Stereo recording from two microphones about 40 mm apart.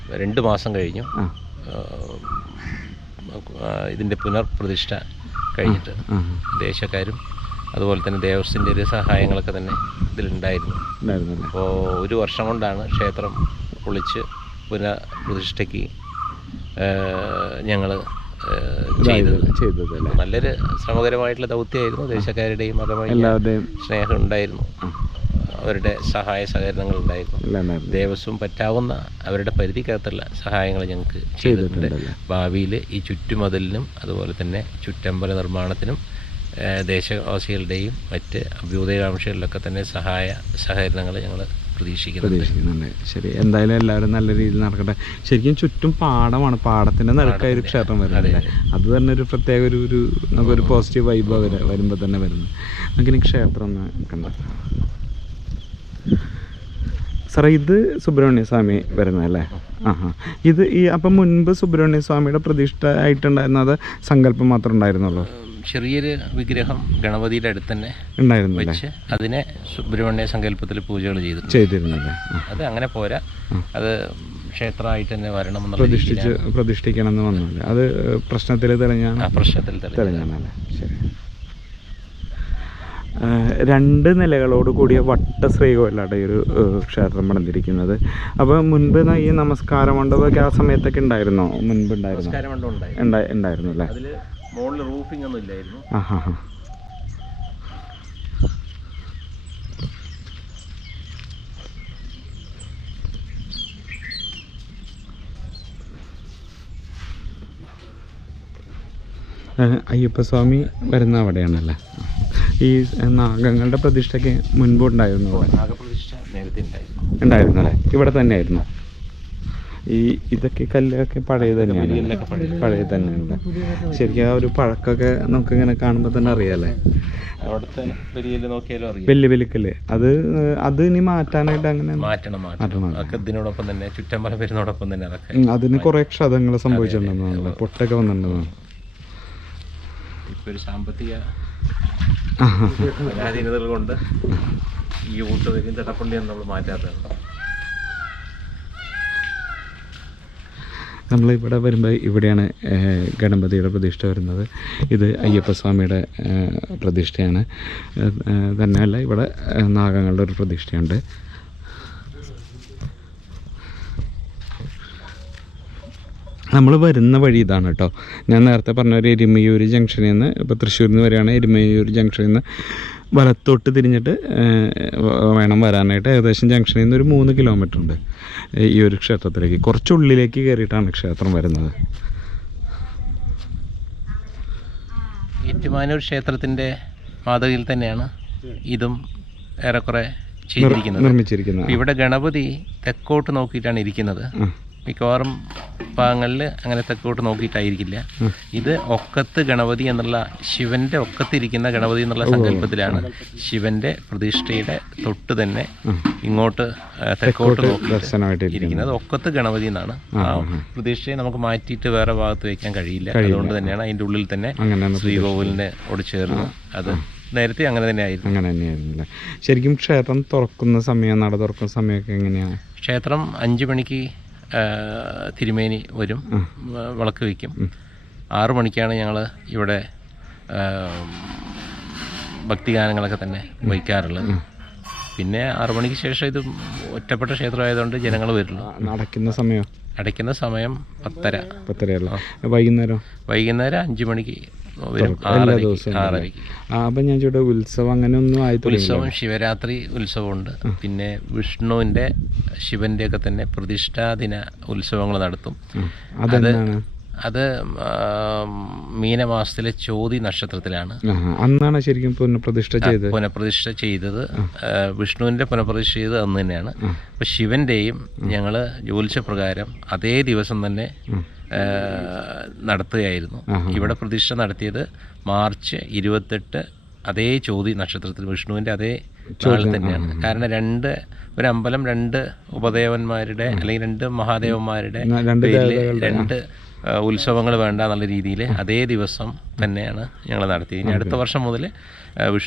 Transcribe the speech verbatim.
രണ്ട് മാസം കഴിഞ്ഞു ഇതിൻ്റെ പുനർപ്രതിഷ്ഠ കഴിഞ്ഞിട്ട്. ദേശക്കാരും അതുപോലെ തന്നെ ദേവസ്വത്തിൻ്റെ ഒരു സഹായങ്ങളൊക്കെ തന്നെ ഇതിലുണ്ടായിരുന്നു. അപ്പോൾ ഒരു വർഷം കൊണ്ടാണ് ക്ഷേത്രം പൊളിച്ച് പുനഃപ്രതിഷ്ഠയ്ക്ക് ഞങ്ങൾ ചെയ്തത് ചെയ്തത് നല്ലൊരു ശ്രമകരമായിട്ടുള്ള ദൗത്യമായിരുന്നു. ദേശക്കാരുടെയും മതമാരുടെയും സ്നേഹം ഉണ്ടായിരുന്നു, അവരുടെ സഹായ സഹകരണങ്ങൾ ഉണ്ടായിരുന്നു. ദേവസ്വം പറ്റാവുന്ന അവരുടെ പരിധിക്കകത്തുള്ള സഹായങ്ങൾ ഞങ്ങൾക്ക് ചെയ്തിട്ടുണ്ട്. ഭാവിയിൽ ഈ ചുറ്റുമതിലിനും അതുപോലെ തന്നെ ചുറ്റമ്പല നിർമ്മാണത്തിനും ദേശവാസികളുടെയും മറ്റ് അഭ്യുദയകാംക്ഷികളിലൊക്കെ തന്നെ സഹായ സഹകരണങ്ങൾ ഞങ്ങൾ പ്രതീക്ഷിക്കുന്നുണ്ട്. ശരി, എന്തായാലും എല്ലാവരും നല്ല രീതിയിൽ നടക്കട്ടെ. ശരിക്കും ചുറ്റും പാടമാണ്, പാടത്തിൻ്റെ നടുക്കായ ഒരു ക്ഷേത്രം വരുന്നത്. അത് തന്നെ ഒരു പ്രത്യേക ഒരു ഒരു നമുക്കൊരു പോസിറ്റീവ് വൈബ് വരുമ്പോൾ തന്നെ വരുന്നത്. നമുക്കിനി ക്ഷേത്രം ഒന്ന് കണ്ട സാറേ, ഇത് സുബ്രഹ്മണ്യ സ്വാമി വരുന്നതല്ലേ? ആ ഹാ ഇത് ഈ അപ്പം മുൻപ് സുബ്രഹ്മണ്യ സ്വാമിയുടെ പ്രതിഷ്ഠ ആയിട്ടുണ്ടായിരുന്നത് സങ്കല്പം മാത്രമേ ഉണ്ടായിരുന്നുള്ളൂ? ചെറിയൊരു വിഗ്രഹം ഗണപതിയുടെ അടുത്ത് തന്നെ ഉണ്ടായിരുന്നു വെച്ച് അതിനെ സുബ്രഹ്മണ്യ സങ്കല്പത്തിൽ പൂജകൾ ചെയ്തു ചെയ്തിരുന്നല്ലേ? അത് അങ്ങനെ പോരാ, അത് ക്ഷേത്രമായിട്ട് തന്നെ വരണം എന്ന് പ്രതിഷ്ഠിച്ച് പ്രതിഷ്ഠിക്കണം എന്ന് വന്നല്ലേ? അത് പ്രശ്നത്തിൽ തെളിഞ്ഞാണ്? പ്രശ്നത്തിൽ തെളിഞ്ഞാണല്ലേ? ശരി. രണ്ട് നിലകളോട് കൂടിയ വട്ട ശ്രീകോവിലാണ് ഈ ഒരു ക്ഷേത്രം പണിതിരിക്കുന്നത്. അപ്പോൾ മുൻപ് ഈ നമസ്കാര മണ്ഡപമൊക്കെ ആ സമയത്തൊക്കെ ഉണ്ടായിരുന്നോ? മുൻപ് ഉണ്ടായിരുന്നു ഉണ്ടായിരുന്നു അല്ലേ? മുകളിൽ റൂഫിംഗ് ഒന്നും ഇല്ലായിരുന്നു. ആ ഹാ ഹാ അയ്യപ്പസ്വാമി വരുന്ന അവിടെയാണല്ലേ? ഈ നാഗങ്ങളുടെ പ്രതിഷ്ഠയ്ക്ക് മുൻപ് ഉണ്ടായിരുന്നു? നാഗപ്രതിഷ്ഠ നേരത്തെ ഉണ്ടായിരുന്നു അല്ലേ? ഇവിടെ തന്നെ ആയിരുന്നു? ഈ ഇതൊക്കെ കല്ലൊക്കെ പഴയ തന്നെയാണ്? പഴയ തന്നെയാണ്. ശരിക്കും ആ ഒരു പഴക്കമൊക്കെ നമുക്ക് ഇങ്ങനെ കാണുമ്പോൾ തന്നെ അറിയാമല്ലേ? വലിയ വലിക്കല് അത് അത് ഇനി മാറ്റാനായിട്ട് അങ്ങനെ മാറ്റണം മാറ്റണം തന്നെ ചുറ്റമ്പലം വരുന്നതോടൊപ്പം തന്നെ അതിന് കുറെ ക്ഷതങ്ങൾ സംഭവിച്ചിട്ടുണ്ടെന്നാണ്, പൊട്ടൊക്കെ വന്നിട്ടുണ്ടെന്നാണ്. ഇപ്പൊ ഒരു സാമ്പത്തിക അധീനതകൾ കൊണ്ട് ഈ ഊട്ടുവരും ചട്ടപ്പള്ളിയാണ് നമ്മൾ മാറ്റാത്തത്. നമ്മളിവിടെ വരുമ്പോൾ ഇവിടെയാണ് ഗണപതിയുടെ പ്രതിഷ്ഠ വരുന്നത്. ഇത് അയ്യപ്പസ്വാമിയുടെ പ്രതിഷ്ഠയാണ്. തന്നെയല്ല ഇവിടെ നാഗങ്ങളുടെ ഒരു പ്രതിഷ്ഠയുണ്ട്. നമ്മൾ വരുന്ന വഴി ഇതാണ് കേട്ടോ. ഞാൻ നേരത്തെ പറഞ്ഞ ഒരു എരുമയൂർ ജംഗ്ഷനിൽ നിന്ന്, ഇപ്പോൾ തൃശ്ശൂരിൽ നിന്ന് വരികയാണ്, എരുമയൂർ ജംഗ്ഷനിൽ നിന്ന് വലത്തോട്ട് തിരിഞ്ഞിട്ട് വേണം വരാനായിട്ട്. ഏകദേശം ജംഗ്ഷനിൽ നിന്ന് ഒരു മൂന്ന് കിലോമീറ്റർ ഉണ്ട് ഈ ഒരു ക്ഷേത്രത്തിലേക്ക്. കുറച്ചുള്ളിലേക്ക് കയറിയിട്ടാണ് ക്ഷേത്രം വരുന്നത്. ഏറ്റുമാനൂർ ക്ഷേത്രത്തിൻ്റെ മാതൃകയിൽ തന്നെയാണ് ഇതും ഏറെക്കുറെ ചെയ്തിരിക്കുന്നത്, നിർമ്മിച്ചിരിക്കുന്നത്. ഇവിടെ ഗണപതി തെക്കോട്ട് നോക്കിയിട്ടാണ് ഇരിക്കുന്നത്. മിക്കവാറും ഭാഗങ്ങളിൽ അങ്ങനെ തെക്കോട്ട് നോക്കിയിട്ടായിരിക്കില്ല. ഇത് ഒക്കത്ത് ഗണപതി എന്നുള്ള ശിവന്റെ ഒക്കത്തിരിക്കുന്ന ഗണപതി എന്നുള്ള സങ്കല്പത്തിലാണ് ശിവന്റെ പ്രതിഷ്ഠയുടെ തൊട്ട് തന്നെ ഇങ്ങോട്ട് തെക്കോട്ട് നോക്കി ഇരിക്കുന്നത്. ഒക്കത്ത് ഗണപതി എന്നാണ്. ആ പ്രതിഷ്ഠയെ നമുക്ക് മാറ്റിയിട്ട് വേറെ ഭാഗത്ത് വയ്ക്കാൻ കഴിയില്ല. അതുകൊണ്ട് തന്നെയാണ് അതിൻ്റെ ഉള്ളിൽ തന്നെ ശ്രീകോവിലിൻ്റെ ഓട് ചേർന്ന് അത് നേരത്തെ അങ്ങനെ തന്നെയായിരുന്നു. അങ്ങനെ തന്നെയായിരുന്നില്ല. ശരിക്കും ക്ഷേത്രം തുറക്കുന്ന സമയം, നട തുറക്കുന്ന സമയമൊക്കെ എങ്ങനെയാണ്? ക്ഷേത്രം അഞ്ച് മണിക്ക് തിരുമേനി വരും, വിളക്ക് വയ്ക്കും. ആറു മണിക്കാണ് ഞങ്ങൾ ഇവിടെ ഭക്തിഗാനങ്ങളൊക്കെ തന്നെ വയ്ക്കാറുള്ളത്. പിന്നെ ആറു മണിക്ക് ശേഷം ഇത് ഒറ്റപ്പെട്ട ക്ഷേത്രമായതുകൊണ്ട് ജനങ്ങൾ വരുള്ളൂ. അടയ്ക്കുന്ന സമയം അടയ്ക്കുന്ന സമയം പത്തര പത്തരയല്ല വൈകുന്നേരം വൈകുന്നേരം അഞ്ച് മണിക്ക് വരും. ആറരയ്ക്ക്. അപ്പം ഞാൻ ചോട്ടെ, ഉത്സവം അങ്ങനെ ഒന്നും ആയി? ഉത്സവം ശിവരാത്രി ഉത്സവമുണ്ട്. പിന്നെ വിഷ്ണുവിൻ്റെ ശിവൻ്റെ ഒക്കെ തന്നെ പ്രതിഷ്ഠാദിന ഉത്സവങ്ങൾ നടത്തും. അത് അത് മീനമാസത്തിലെ ചോതി നക്ഷത്രത്തിലാണ്. അന്നാണ് ശരിക്കും പുനഃപ്രതിഷ്ഠ ചെയ്തത്. പുനഃപ്രതിഷ്ഠ ചെയ്തത് വിഷ്ണുവിൻ്റെ പുനഃപ്രതിഷ്ഠ ചെയ്തത് അന്ന് തന്നെയാണ്. അപ്പോൾ ശിവൻ്റെയും ഞങ്ങൾ ജ്യോതിഷപ്രകാരം അതേ ദിവസം തന്നെ നടത്തുകയായിരുന്നു. ഇവിടെ പ്രതിഷ്ഠ നടത്തിയത് മാർച്ച് ഇരുപത്തെട്ട് അതേ ചോതി നക്ഷത്രത്തിൽ വിഷ്ണുവിൻ്റെ അതേ നാളിൽ തന്നെയാണ്. കാരണം രണ്ട് ഒരു അമ്പലം രണ്ട് ഉപദേവന്മാരുടെ അല്ലെങ്കിൽ രണ്ട് മഹാദേവന്മാരുടെ പേരിൽ രണ്ട് ഉത്സവങ്ങൾ വേണ്ട എന്നുള്ള രീതിയിൽ അതേ ദിവസം തന്നെയാണ് ഞങ്ങൾ നടത്തിയത്. ഇനി അടുത്ത വർഷം മുതൽ വിഷ്ണു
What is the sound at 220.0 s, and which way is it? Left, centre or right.
Speech, centre.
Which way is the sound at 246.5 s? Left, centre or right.
Centre.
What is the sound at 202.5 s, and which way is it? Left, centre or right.
Speech, right.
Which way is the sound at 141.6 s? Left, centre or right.
Centre.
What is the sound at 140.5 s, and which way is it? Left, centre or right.
Speech, right.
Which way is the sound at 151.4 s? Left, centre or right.
Centre.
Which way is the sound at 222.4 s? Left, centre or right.
Right.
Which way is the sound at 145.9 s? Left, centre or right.
Right.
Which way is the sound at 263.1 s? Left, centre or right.
Right.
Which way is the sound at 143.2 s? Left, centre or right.
Right.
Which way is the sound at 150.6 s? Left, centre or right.
Centre.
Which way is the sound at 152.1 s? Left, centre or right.
Right.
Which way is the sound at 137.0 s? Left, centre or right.
Right.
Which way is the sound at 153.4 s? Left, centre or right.
Centre.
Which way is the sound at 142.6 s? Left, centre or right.
Centre.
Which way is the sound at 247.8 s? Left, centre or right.
Centre.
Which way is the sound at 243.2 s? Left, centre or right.
Right.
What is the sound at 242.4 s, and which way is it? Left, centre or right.
Speech, centre.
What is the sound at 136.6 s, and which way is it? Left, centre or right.
Speech, right.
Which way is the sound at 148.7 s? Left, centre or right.
Centre.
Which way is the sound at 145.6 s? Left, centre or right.
Right.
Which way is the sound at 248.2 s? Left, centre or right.
Right.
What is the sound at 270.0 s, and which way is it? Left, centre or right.
A man's voice, right.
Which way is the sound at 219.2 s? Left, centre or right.
Centre.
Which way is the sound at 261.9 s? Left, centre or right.
Centre.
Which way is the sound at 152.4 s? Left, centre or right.
Centre.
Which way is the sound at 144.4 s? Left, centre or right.
Right.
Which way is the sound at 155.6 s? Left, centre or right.
Right.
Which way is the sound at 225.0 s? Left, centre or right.
Right.